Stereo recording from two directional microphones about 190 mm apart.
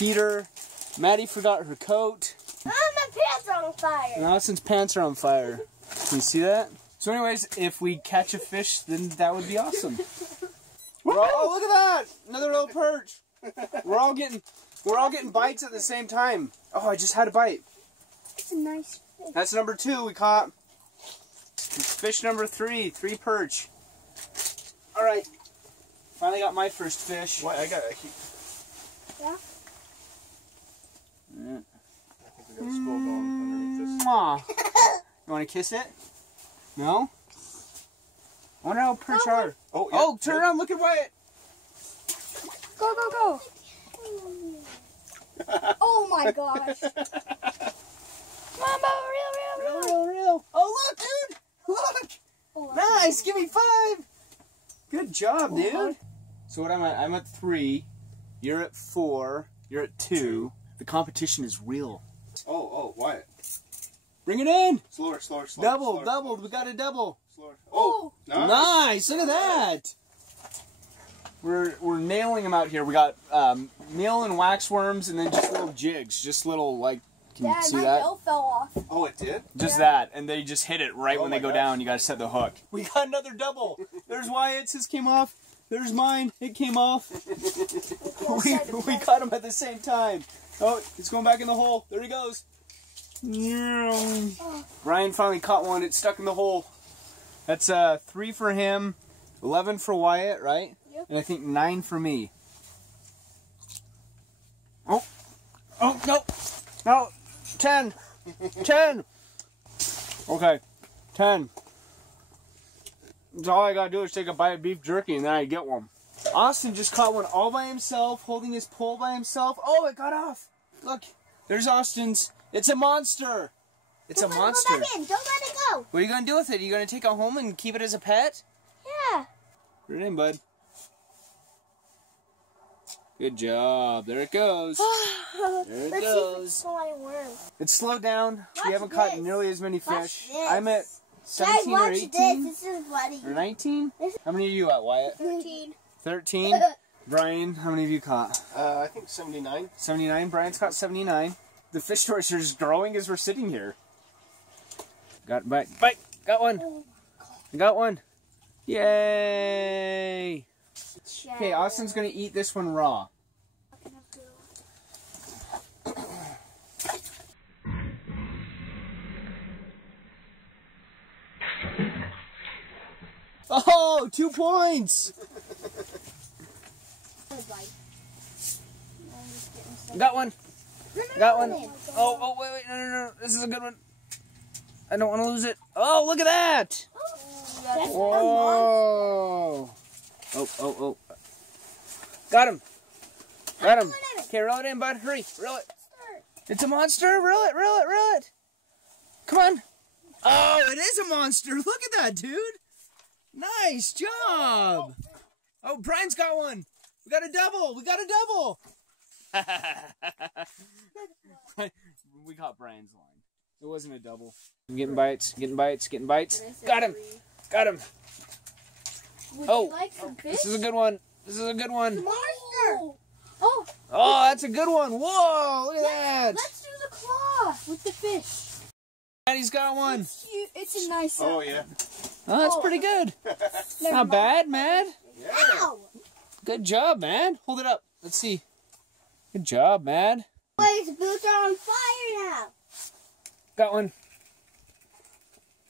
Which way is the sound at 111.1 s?
25° right (ahead or behind).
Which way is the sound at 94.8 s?
10° right (ahead or behind).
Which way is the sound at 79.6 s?
10° right (ahead or behind).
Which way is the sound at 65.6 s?
15° right (ahead or behind).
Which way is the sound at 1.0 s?
25° right (ahead or behind).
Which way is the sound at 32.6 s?
Centre (ahead or behind).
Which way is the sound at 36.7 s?
40° right (ahead or behind).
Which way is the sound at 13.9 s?
35° left (ahead or behind).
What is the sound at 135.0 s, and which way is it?
A child's voice, 5° left (ahead or behind).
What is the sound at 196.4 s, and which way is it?
Speech, 50° right (ahead or behind).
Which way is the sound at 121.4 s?
40° right (ahead or behind).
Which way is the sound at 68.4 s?
25° right (ahead or behind).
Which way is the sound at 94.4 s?
35° right (ahead or behind).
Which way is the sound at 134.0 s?
35° right (ahead or behind).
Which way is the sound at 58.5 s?
15° right (ahead or behind).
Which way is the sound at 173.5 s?
25° right (ahead or behind).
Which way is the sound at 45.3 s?
45° left (ahead or behind).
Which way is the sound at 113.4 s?
10° right (ahead or behind).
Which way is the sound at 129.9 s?
35° right (ahead or behind).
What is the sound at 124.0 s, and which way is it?
Speech, 60° right (ahead or behind).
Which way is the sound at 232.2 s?
45° right (ahead or behind).